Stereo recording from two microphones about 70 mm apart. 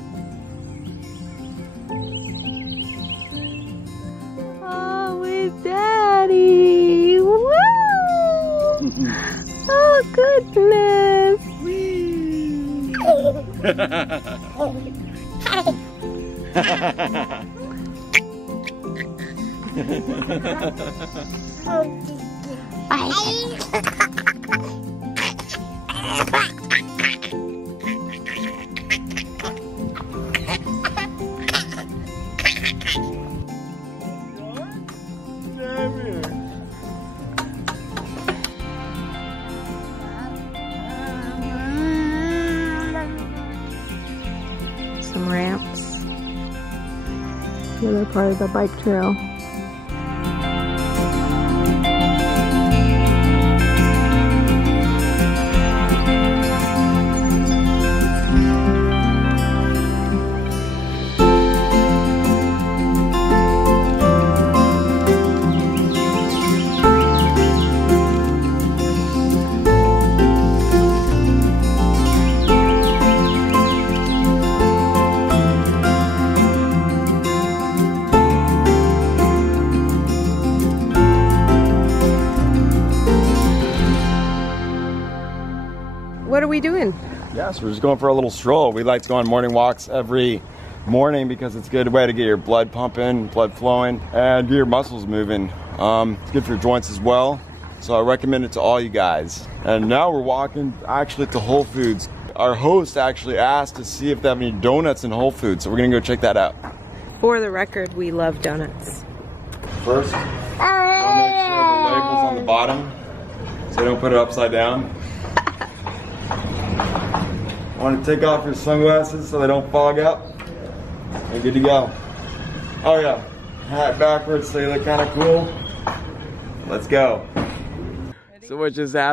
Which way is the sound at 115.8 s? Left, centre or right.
Left.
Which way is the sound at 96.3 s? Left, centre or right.
Right.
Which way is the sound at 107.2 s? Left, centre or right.
Left.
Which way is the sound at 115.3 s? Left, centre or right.
Centre.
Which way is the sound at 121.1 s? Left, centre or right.
Left.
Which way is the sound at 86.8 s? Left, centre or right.
Right.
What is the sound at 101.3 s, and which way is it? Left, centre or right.
Speech, centre.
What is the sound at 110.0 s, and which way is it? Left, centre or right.
Babbling, left.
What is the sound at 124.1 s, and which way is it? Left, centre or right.
Speech, left.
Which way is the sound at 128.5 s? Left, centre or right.
Left.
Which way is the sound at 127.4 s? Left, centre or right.
Left.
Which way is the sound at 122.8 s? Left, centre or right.
Centre.